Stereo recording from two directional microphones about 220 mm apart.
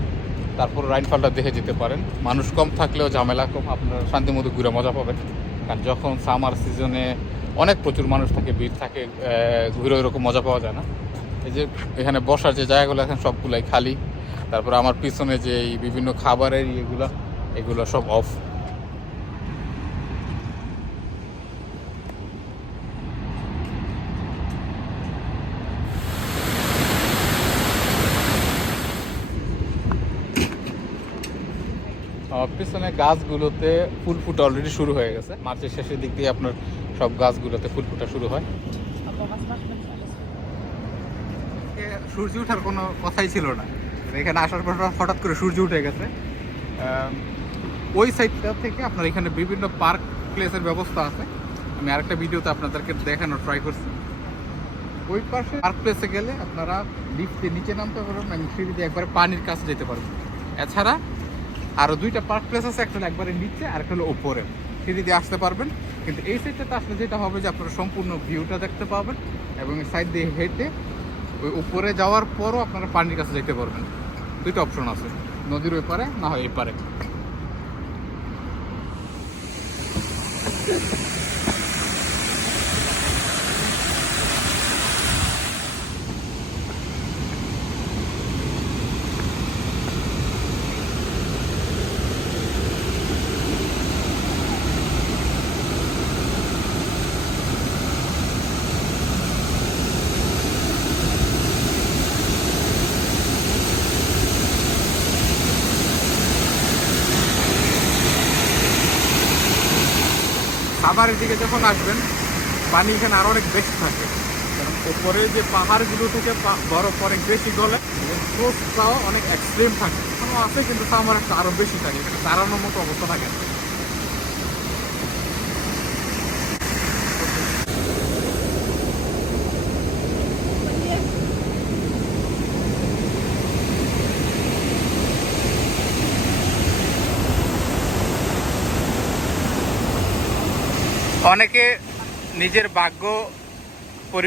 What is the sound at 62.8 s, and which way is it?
Speech, 5° left (ahead or behind).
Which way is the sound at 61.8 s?
15° right (ahead or behind).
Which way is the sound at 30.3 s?
45° left (ahead or behind).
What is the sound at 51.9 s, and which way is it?
Speech, 15° right (ahead or behind).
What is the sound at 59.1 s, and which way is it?
Speech, 20° right (ahead or behind).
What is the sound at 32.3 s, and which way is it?
Speech, 5° right (ahead or behind).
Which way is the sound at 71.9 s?
20° right (ahead or behind).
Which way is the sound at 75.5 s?
Centre (ahead or behind).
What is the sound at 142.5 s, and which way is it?
Speech, 10° left (ahead or behind).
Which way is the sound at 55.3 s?
Centre (ahead or behind).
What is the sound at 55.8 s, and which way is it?
Speech, 20° right (ahead or behind).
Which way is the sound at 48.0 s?
15° right (ahead or behind).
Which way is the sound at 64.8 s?
10° left (ahead or behind).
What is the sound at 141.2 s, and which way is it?
Vehicle, 10° left (ahead or behind).